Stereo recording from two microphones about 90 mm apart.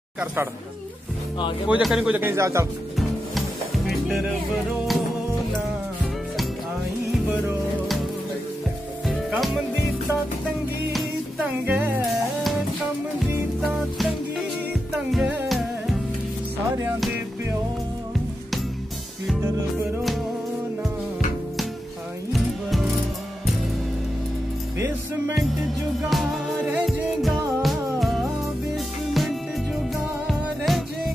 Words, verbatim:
कर स्टार्ट। कोई चक्कर नहीं कोई चक्कर नहीं चल चल। कम दी ता तंगी तंगे कम दी ता तंगी तंगे सारियां दे प्यो पीटर बरो ना आई बरो बेसमेंट जुगारे जेगा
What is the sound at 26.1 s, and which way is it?
Music, centre (ahead or behind).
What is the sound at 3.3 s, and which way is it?
Music, centre (ahead or behind).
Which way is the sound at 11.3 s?
20° right (ahead or behind).